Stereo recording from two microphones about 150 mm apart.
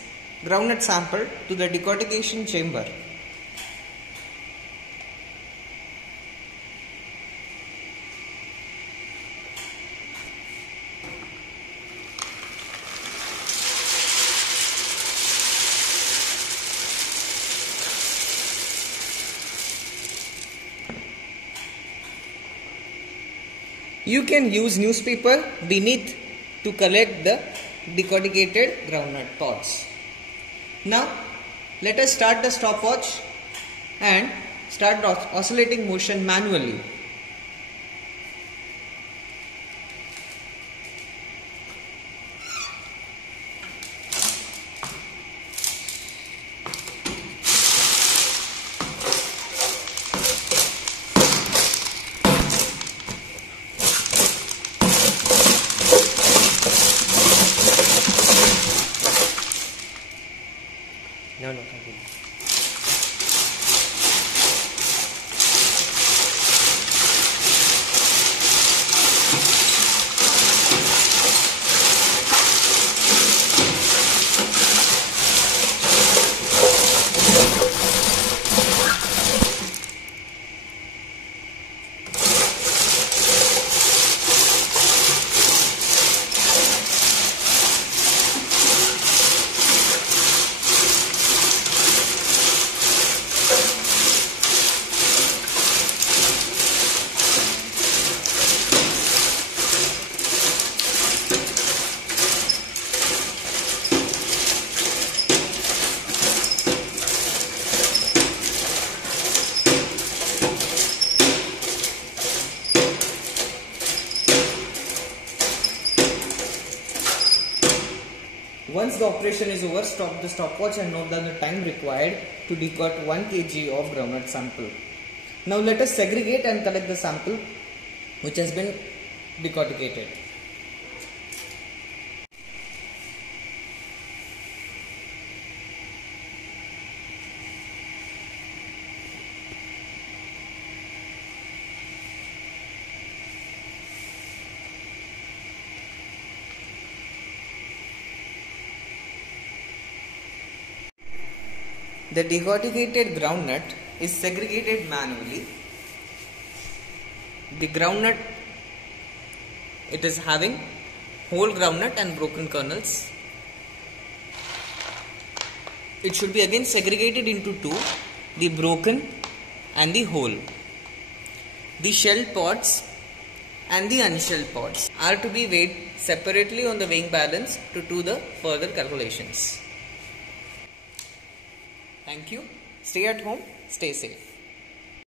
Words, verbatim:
groundnut sample to the decortication chamber. You can use newspaper beneath to collect the decorticated groundnut pods. Now let us start the stopwatch and start the oscillating motion manually. No, no, continue. Once the operation is over, stop the stopwatch and note down the time required to decort one kilogram of groundnut sample. Now let us segregate and collect the sample which has been decorticated. The decorticated groundnut is segregated manually. The groundnut, it is having whole groundnut and broken kernels. It should be again segregated into two, the broken and the whole. The shelled pods and the unshelled pods are to be weighed separately on the weighing balance to do the further calculations. Thank you. Stay at home. Stay safe.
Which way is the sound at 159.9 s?
40° right (ahead or behind).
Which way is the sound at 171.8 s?
35° right (ahead or behind).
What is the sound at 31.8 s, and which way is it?
Speech, 65° right (ahead or behind).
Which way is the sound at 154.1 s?
25° right (ahead or behind).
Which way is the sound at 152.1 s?
25° right (ahead or behind).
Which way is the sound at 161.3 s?
40° right (ahead or behind).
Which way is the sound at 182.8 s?
10° right (ahead or behind).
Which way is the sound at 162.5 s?
40° right (ahead or behind).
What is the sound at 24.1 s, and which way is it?
A woman's voice, 90° right.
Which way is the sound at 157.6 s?
35° right (ahead or behind).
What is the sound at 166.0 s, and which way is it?
A woman's voice, 50° right (ahead or behind).